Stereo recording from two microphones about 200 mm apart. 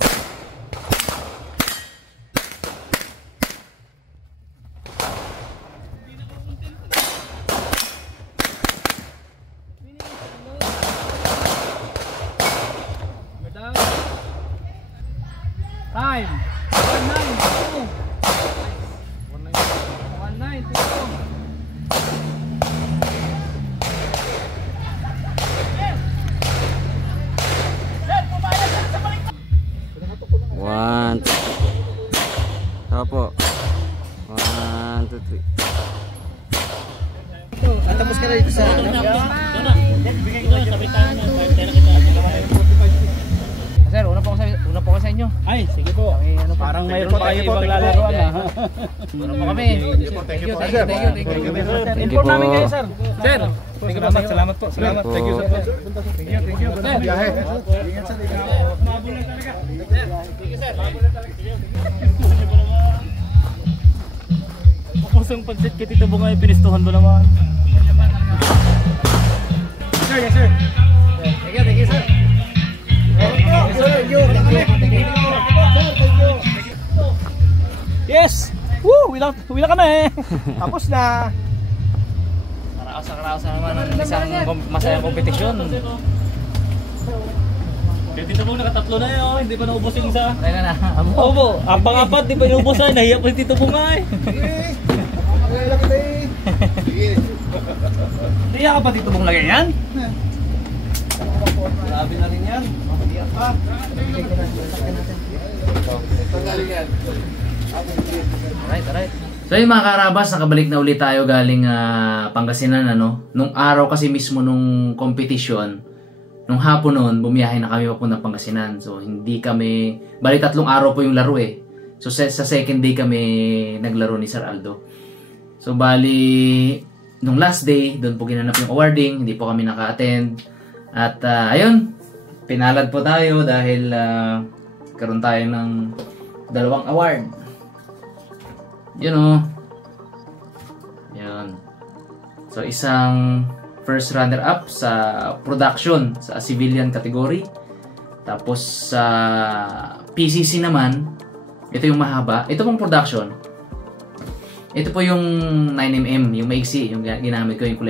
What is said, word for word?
Time. one nine two. one nine two. One. Opo. One, two, three. Tapos ka na dito sa ano? Bigay ko sabi tayo na pera kita. Sir, una po ako sa una po ako sa inyo. Ay, sige po. Ay, ano po? Parang mayroon pa kayo ibang lalaroan ah. Una po kami. Thank you, thank you, thank you, thank you, thank you. Inform namin kayo, sir. Sir, thank you po. Salamat po. Salamat. Thank you, sir. Thank you, thank you. Sir, biyahe. Ingat sa dito. Mabulan talaga. Sir, thank you, sir. Mabulan talaga. Pusong pansit kay Tito Bungay, pinistuhan mo naman. Sir, yes, sir. Thank you, thank you, sir. Yes! Woo! Wila, wila kami! Tapos na! Karaos-karaos naman ang isang masayang kompetisyon. Kaya Tito Bong nakatatlo na yun, hindi pa naubos yung isa. Try na na. Opo, ang pang-apat, di pa naubos na, nahiya pa si Tito Bong ay. Nahiya ka pa Tito Bong lagay yan? Grabe na rin yan. Mahiya pa. Ito galing yan. Alright, alright. So yun mga karabas, nakabalik na ulit tayo galing uh, Pangasinan, ano. Nung araw kasi mismo nung competition, nung hapon noon, bumiyahe na kami papunta Pangasinan. So hindi kami, bali tatlong araw po yung laro eh. So sa, sa second day kami naglaro ni Sir Aldo. So bali, nung last day, doon po ginanap yung awarding, hindi po kami naka-attend. At uh, ayun, pinalad po tayo dahil uh, karoon tayo ng dalawang award. Yun o. Yan. So isang first runner-up sa production sa civilian category. Tapos sa P C C naman, ito yung mahaba. Ito pong production. Ito po yung nine millimeter, yung maiksi, yung ginamit ko yung kulay.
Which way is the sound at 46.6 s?
15° right (ahead or behind).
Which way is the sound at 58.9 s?
45° right (ahead or behind).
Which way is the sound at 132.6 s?
5° right (ahead or behind).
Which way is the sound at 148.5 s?
5° left (ahead or behind).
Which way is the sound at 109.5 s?
5° left (ahead or behind).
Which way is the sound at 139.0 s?
Centre (ahead or behind).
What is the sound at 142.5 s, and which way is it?
Speech, 10° left (ahead or behind).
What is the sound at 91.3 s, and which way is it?
Speech, 35° left (ahead or behind).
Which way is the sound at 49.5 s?
Centre (ahead or behind).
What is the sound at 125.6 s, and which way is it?
Speech, 10° left (ahead or behind).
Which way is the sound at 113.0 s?
10° left (ahead or behind).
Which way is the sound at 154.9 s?
Centre (ahead or behind).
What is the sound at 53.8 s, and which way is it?
Speech, 65° left (ahead or behind).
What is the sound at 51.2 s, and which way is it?
Speech, 20° left (ahead or behind).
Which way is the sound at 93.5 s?
55° left (ahead or behind).